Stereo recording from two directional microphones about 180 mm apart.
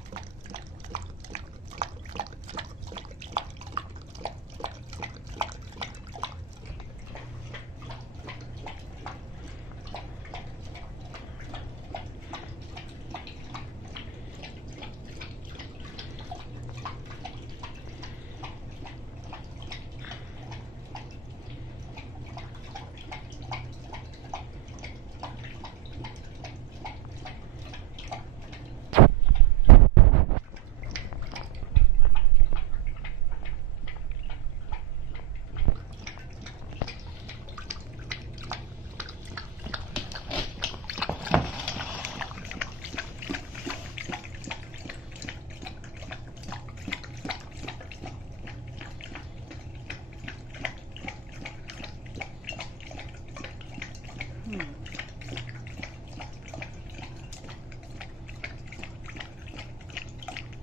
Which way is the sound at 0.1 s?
35° right (ahead or behind).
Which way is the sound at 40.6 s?
5° right (ahead or behind).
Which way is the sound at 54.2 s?
5° right (ahead or behind).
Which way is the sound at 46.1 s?
Centre (ahead or behind).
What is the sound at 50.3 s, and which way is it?
Bathtub, centre (ahead or behind).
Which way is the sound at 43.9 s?
5° right (ahead or behind).